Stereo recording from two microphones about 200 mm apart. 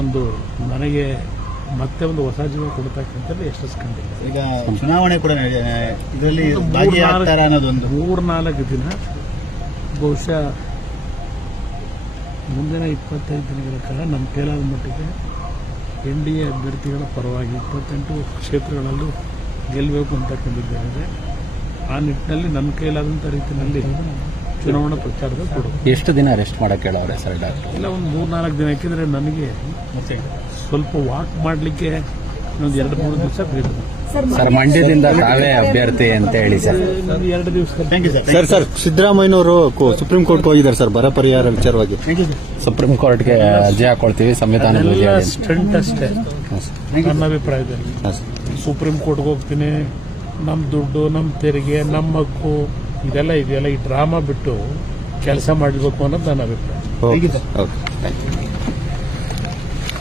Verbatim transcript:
ಒಂದು ನನಗೆ ಮತ್ತೆ ಒಂದು ಹೊಸ ಜೀವ ಕೊಡ್ತಕ್ಕಂಥದ್ದು ಯಶಸ್ಕೊಂಡಿಲ್ಲ. ಈಗ ಚುನಾವಣೆ ಕೂಡ ಇದರಲ್ಲಿ ಭಾಗಿಯಾಗ್ತಾರೆ ಅನ್ನೋದೊಂದು ಮೂರ್ನಾಲ್ಕು ದಿನ ಬಹುಶಃ ಮುಂದಿನ ಇಪ್ಪತ್ತೈದು ದಿನಗಳ ಕಾಲ ನಮ್ಮ ಕೈಲಾದ ಮಟ್ಟಿಗೆ ಎನ್ ಡಿ ಎ ಅಭ್ಯರ್ಥಿಗಳ ಪರವಾಗಿ ಇಪ್ಪತ್ತೆಂಟು ಕ್ಷೇತ್ರಗಳಲ್ಲೂ ಗೆಲ್ಲಬೇಕು ಅಂತಕ್ಕಂಥದ್ದೇನಿದೆ. ಆ ನಿಟ್ಟಿನಲ್ಲಿ ನನ್ನ ಕೈಲಾದಂಥ ರೀತಿಯಲ್ಲಿ ಚುನಾವಣಾ ಪ್ರಚಾರದ ಕೊಡು. ಎಷ್ಟು ದಿನ ರೆಸ್ಟ್ ಮಾಡೋಕ್ಕೆ ಹೇಳವ್ರೆ ಸರ್ ಡಾಕ್ಟರ್? ಇಲ್ಲ, ಒಂದು ಮೂರ್ನಾಲ್ಕು ದಿನ. ಯಾಕೆಂದರೆ ನನಗೆ ಸ್ವಲ್ಪ ವಾಕ್ ಮಾಡಲಿಕ್ಕೆ ಇನ್ನೊಂದು ಎರಡು ಮೂರು ದಿವಸ ಬೇಕು ಸರ್. ಮಂಡ್ಯದಿಂದ ತಾವೇ ಅಭ್ಯರ್ಥಿ ಅಂತ ಹೇಳಿ ಸರ್. ಎರಡು ದಿವಸ ಸರ್. ಸರ್ ಸಿದ್ದರಾಮಯ್ಯನವರು ಸುಪ್ರೀಂ ಕೋರ್ಟ್ಗೆ ಹೋಗಿದ್ದಾರೆ ಸರ್ ಬರ ಪರಿಹಾರ ವಿಚಾರವಾಗಿ. ಸುಪ್ರೀಂ ಕೋರ್ಟ್ಗೆ ಅರ್ಜಿ ಹಾಕೊಳ್ತೀವಿ ಸಂವಿಧಾನ ಸ್ಟಂಟ್ ಅಷ್ಟೇ ನನ್ನ ಅಭಿಪ್ರಾಯದಲ್ಲಿ. ಸುಪ್ರೀಂ ಕೋರ್ಟ್ಗೆ ಹೋಗ್ತೀನಿ, ನಮ್ಮ ದುಡ್ಡು, ನಮ್ಮ ತೆರಿಗೆ, ನಮ್ಮ ಹಕ್ಕು ಇದೆಲ್ಲ ಇದೆಯಲ್ಲ, ಈ ಡ್ರಾಮಾ ಬಿಟ್ಟು ಕೆಲಸ ಮಾಡಬೇಕು ಅನ್ನೋದು ನನ್ನ ಅಭಿಪ್ರಾಯ.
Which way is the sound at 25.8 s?
45° right (ahead or behind).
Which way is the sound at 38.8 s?
25° right (ahead or behind).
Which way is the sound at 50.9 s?
Centre (ahead or behind).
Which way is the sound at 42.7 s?
40° right (ahead or behind).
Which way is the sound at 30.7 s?
10° left (ahead or behind).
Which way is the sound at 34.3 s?
45° right (ahead or behind).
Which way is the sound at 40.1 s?
25° right (ahead or behind).